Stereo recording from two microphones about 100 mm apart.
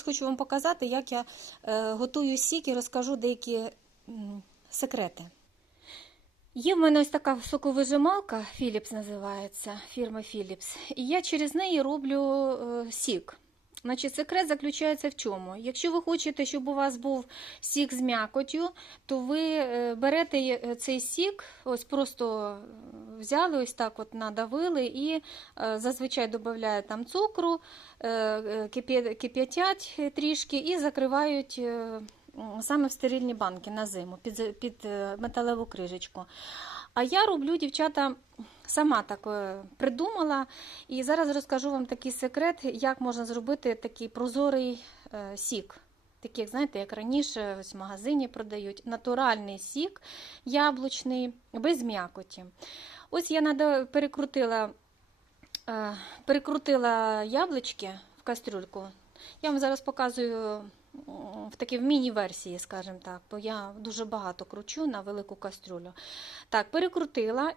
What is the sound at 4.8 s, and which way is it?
Speech, 35° right (ahead or behind).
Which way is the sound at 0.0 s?
25° right (ahead or behind).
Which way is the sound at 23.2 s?
15° right (ahead or behind).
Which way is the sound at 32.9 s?
20° right (ahead or behind).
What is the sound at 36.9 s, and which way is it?
Speech, 10° right (ahead or behind).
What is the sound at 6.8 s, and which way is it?
Speech, 10° right (ahead or behind).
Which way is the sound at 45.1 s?
5° right (ahead or behind).